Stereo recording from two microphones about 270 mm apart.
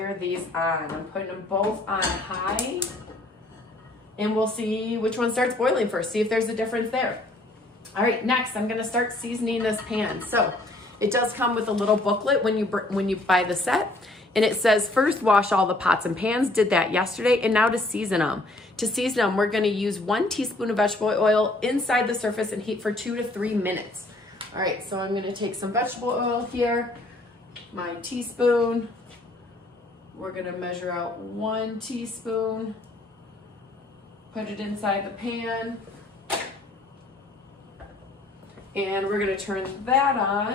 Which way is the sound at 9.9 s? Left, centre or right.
Centre.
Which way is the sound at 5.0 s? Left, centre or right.
Centre.